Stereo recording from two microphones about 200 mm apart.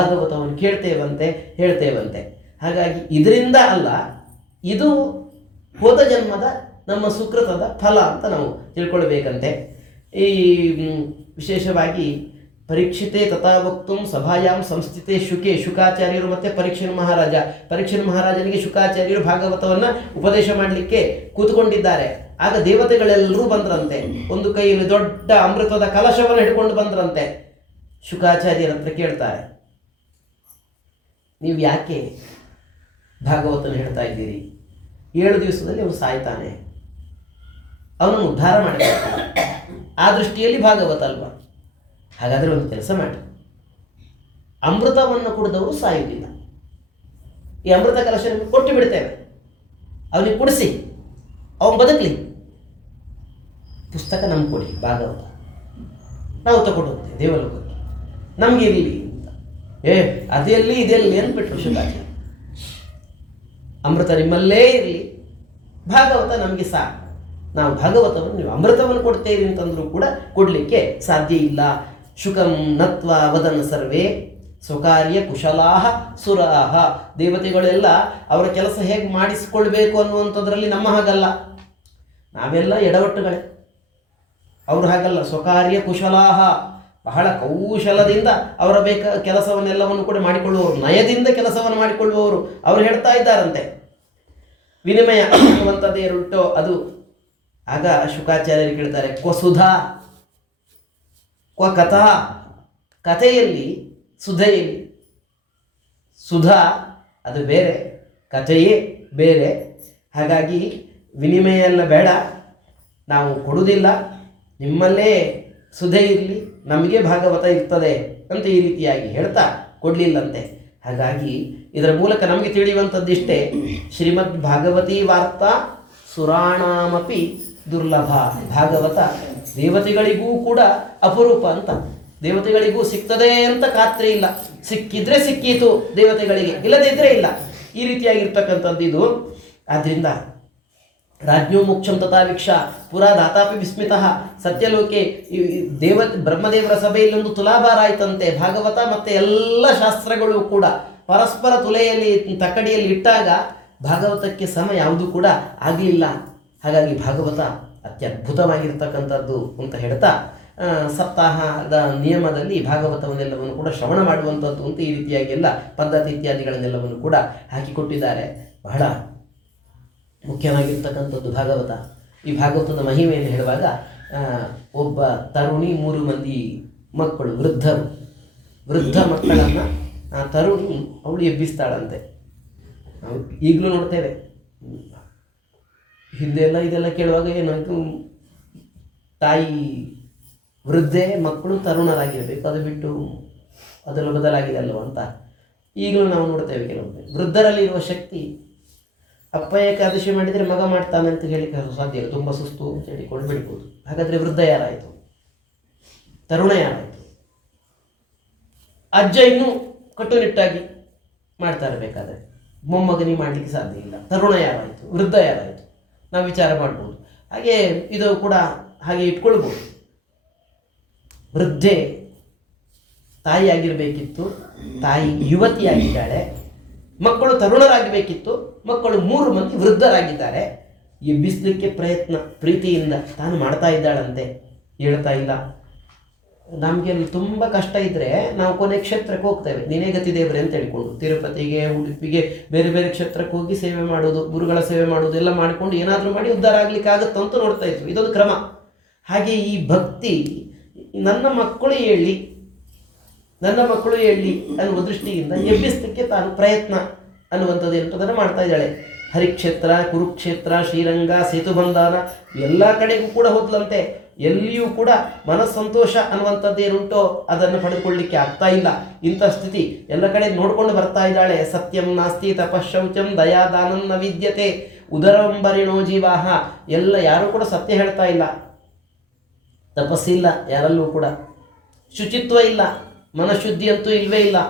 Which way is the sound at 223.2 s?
35° left (ahead or behind).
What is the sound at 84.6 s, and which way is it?
A man's voice, 35° left (ahead or behind).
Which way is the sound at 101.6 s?
35° left (ahead or behind).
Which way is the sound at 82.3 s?
35° left (ahead or behind).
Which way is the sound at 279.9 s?
35° left (ahead or behind).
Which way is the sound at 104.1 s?
30° left (ahead or behind).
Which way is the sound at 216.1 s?
35° left (ahead or behind).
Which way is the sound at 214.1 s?
35° left (ahead or behind).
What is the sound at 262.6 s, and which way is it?
A man's voice, 35° left (ahead or behind).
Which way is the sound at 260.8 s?
35° left (ahead or behind).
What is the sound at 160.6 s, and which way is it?
A man's voice, 35° left (ahead or behind).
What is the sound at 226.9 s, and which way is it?
Speech, 35° left (ahead or behind).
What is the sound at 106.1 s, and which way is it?
A man's voice, 35° left (ahead or behind).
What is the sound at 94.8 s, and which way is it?
A man's voice, 35° left (ahead or behind).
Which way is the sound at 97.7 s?
35° left (ahead or behind).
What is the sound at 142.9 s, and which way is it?
A man's voice, 35° left (ahead or behind).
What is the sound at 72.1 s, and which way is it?
A man's voice, 35° left (ahead or behind).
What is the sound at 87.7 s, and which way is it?
A man's voice, 35° left (ahead or behind).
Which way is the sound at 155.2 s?
30° left (ahead or behind).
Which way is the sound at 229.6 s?
35° left (ahead or behind).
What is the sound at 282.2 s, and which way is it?
A man's voice, 35° left (ahead or behind).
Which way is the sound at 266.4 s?
35° left (ahead or behind).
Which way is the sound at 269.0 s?
30° left (ahead or behind).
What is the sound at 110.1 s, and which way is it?
A man's voice, 35° left (ahead or behind).